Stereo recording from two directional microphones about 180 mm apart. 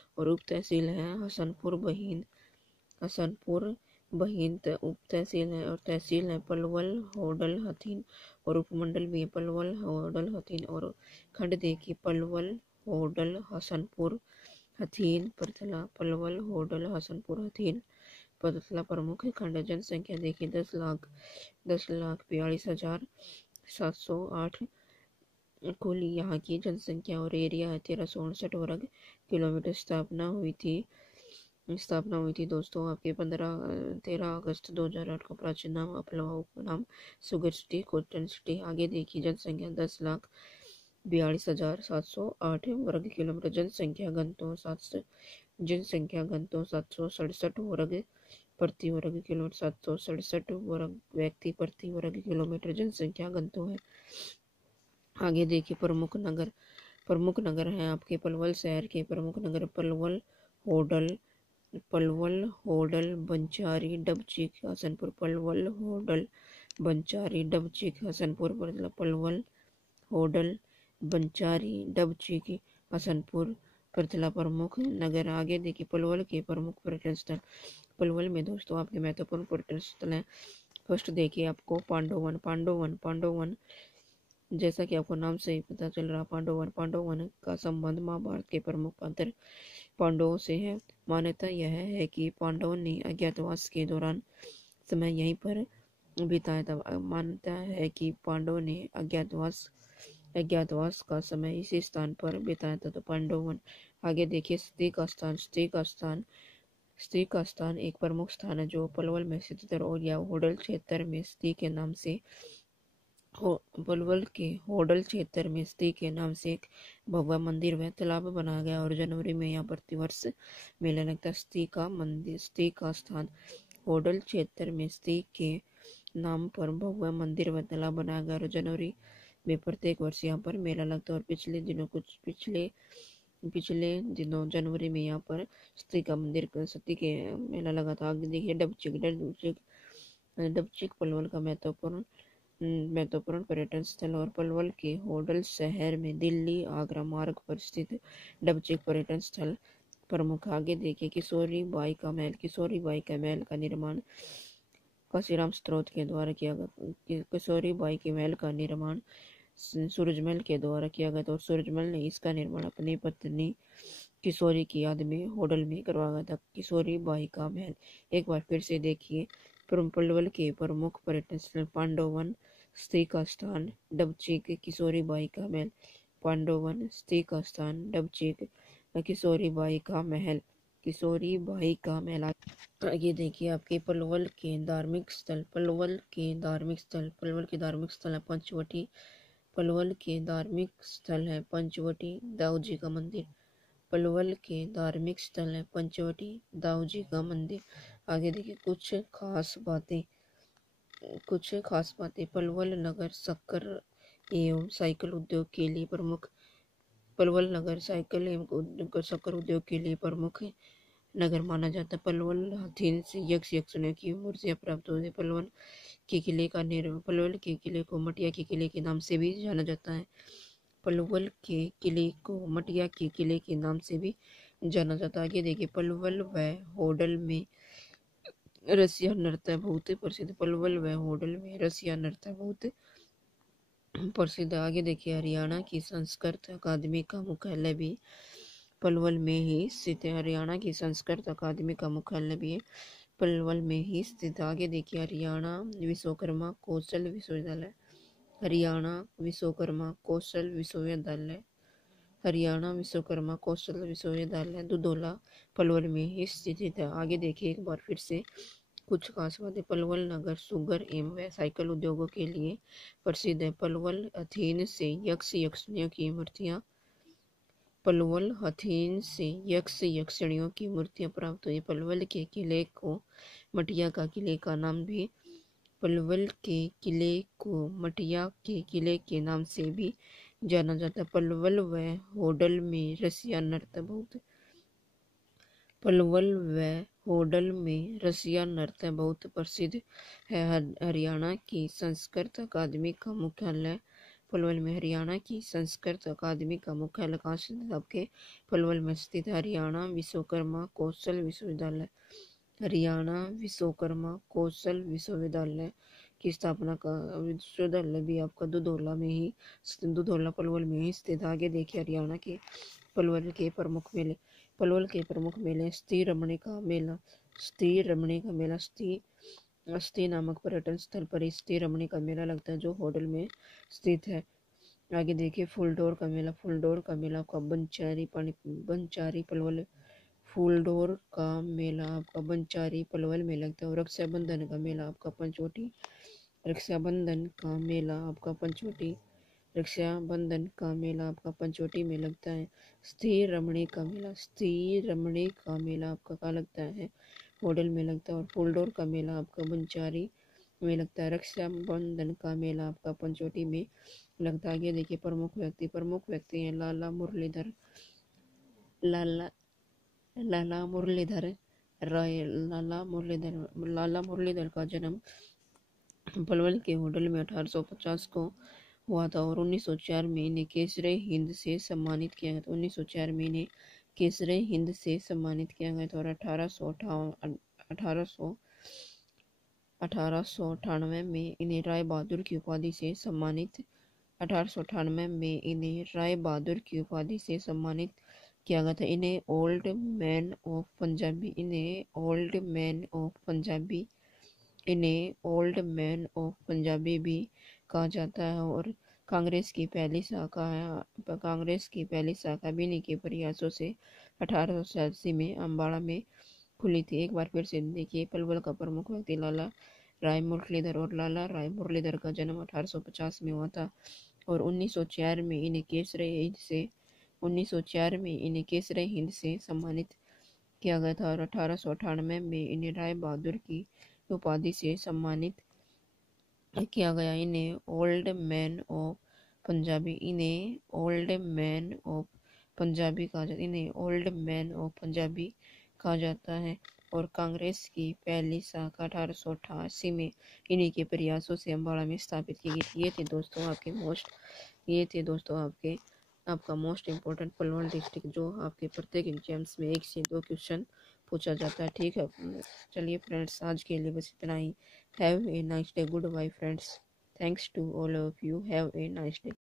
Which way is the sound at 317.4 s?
Centre (ahead or behind).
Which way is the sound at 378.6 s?
5° right (ahead or behind).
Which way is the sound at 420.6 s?
Centre (ahead or behind).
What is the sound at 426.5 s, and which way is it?
Speech, centre (ahead or behind).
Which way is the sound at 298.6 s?
5° right (ahead or behind).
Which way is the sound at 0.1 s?
10° right (ahead or behind).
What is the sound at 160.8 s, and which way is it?
Speech, 10° right (ahead or behind).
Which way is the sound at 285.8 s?
Centre (ahead or behind).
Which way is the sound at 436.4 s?
5° right (ahead or behind).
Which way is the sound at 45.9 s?
5° right (ahead or behind).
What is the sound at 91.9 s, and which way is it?
Speech, 10° right (ahead or behind).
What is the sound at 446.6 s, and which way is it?
Speech, 5° right (ahead or behind).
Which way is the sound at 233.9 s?
Centre (ahead or behind).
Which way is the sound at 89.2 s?
5° right (ahead or behind).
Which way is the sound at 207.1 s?
Centre (ahead or behind).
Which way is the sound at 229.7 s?
5° right (ahead or behind).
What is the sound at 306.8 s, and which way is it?
Speech, 25° right (ahead or behind).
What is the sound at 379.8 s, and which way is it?
Speech, centre (ahead or behind).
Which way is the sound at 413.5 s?
5° right (ahead or behind).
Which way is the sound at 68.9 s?
10° right (ahead or behind).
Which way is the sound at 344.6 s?
Centre (ahead or behind).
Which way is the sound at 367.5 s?
5° right (ahead or behind).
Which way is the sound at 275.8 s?
Centre (ahead or behind).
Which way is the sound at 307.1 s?
Centre (ahead or behind).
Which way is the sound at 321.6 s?
Centre (ahead or behind).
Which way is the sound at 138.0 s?
5° right (ahead or behind).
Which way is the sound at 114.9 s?
10° right (ahead or behind).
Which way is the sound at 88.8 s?
15° right (ahead or behind).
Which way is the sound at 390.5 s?
5° right (ahead or behind).